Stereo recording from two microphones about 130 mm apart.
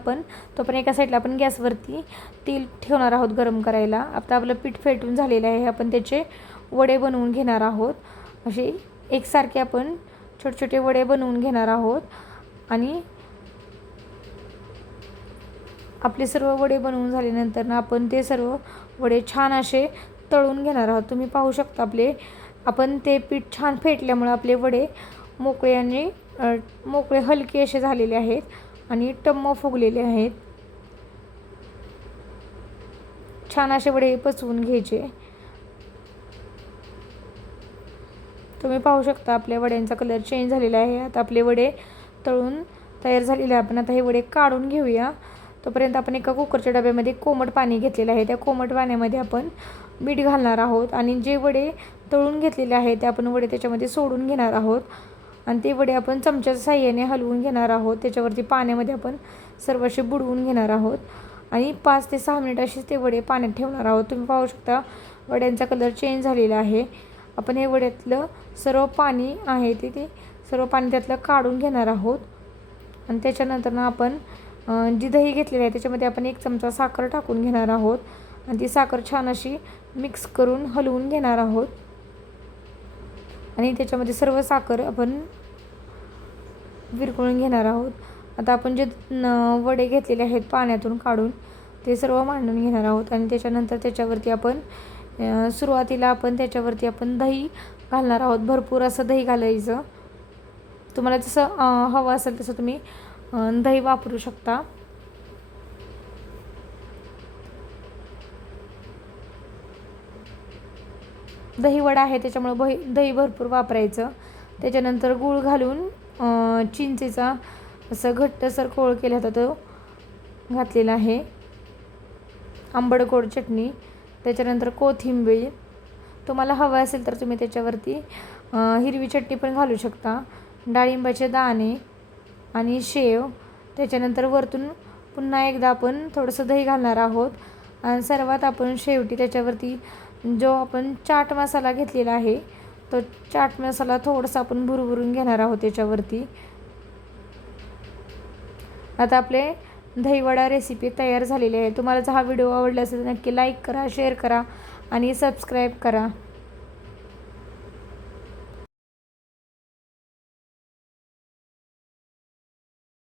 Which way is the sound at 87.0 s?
15° left (ahead or behind).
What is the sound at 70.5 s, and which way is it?
A woman's voice, 15° left (ahead or behind).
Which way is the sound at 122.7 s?
20° left (ahead or behind).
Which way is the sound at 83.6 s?
15° left (ahead or behind).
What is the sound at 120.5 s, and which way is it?
A woman's voice, 20° left (ahead or behind).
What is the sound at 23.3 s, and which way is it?
A woman's voice, 15° left (ahead or behind).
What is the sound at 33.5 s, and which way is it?
A woman's voice, 15° left (ahead or behind).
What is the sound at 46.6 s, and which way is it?
A woman's voice, 15° left (ahead or behind).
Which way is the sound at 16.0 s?
20° left (ahead or behind).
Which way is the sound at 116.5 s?
20° left (ahead or behind).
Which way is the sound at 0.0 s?
15° left (ahead or behind).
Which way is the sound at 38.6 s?
15° left (ahead or behind).